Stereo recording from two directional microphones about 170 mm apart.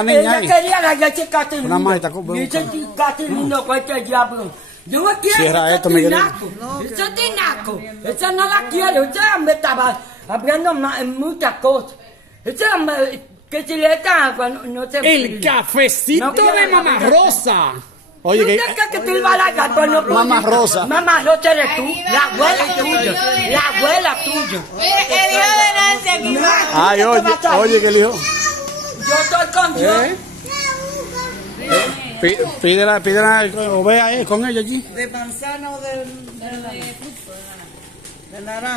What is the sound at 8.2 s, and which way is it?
A woman's voice, 15° right (ahead or behind).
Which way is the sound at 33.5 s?
40° left (ahead or behind).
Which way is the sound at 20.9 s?
5° right (ahead or behind).